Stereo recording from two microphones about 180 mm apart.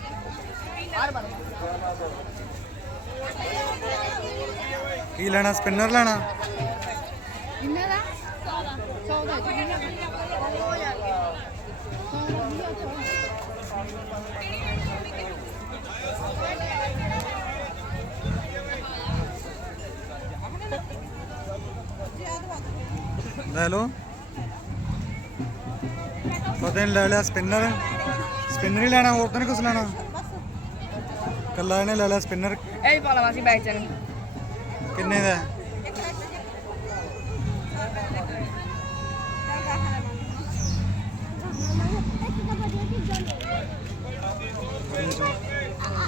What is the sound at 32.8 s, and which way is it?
Speech, 80° left.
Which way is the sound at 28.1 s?
50° left (ahead or behind).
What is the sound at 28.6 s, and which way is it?
Speech, 15° left (ahead or behind).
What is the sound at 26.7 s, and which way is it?
Speech, 10° left (ahead or behind).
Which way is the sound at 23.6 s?
20° left (ahead or behind).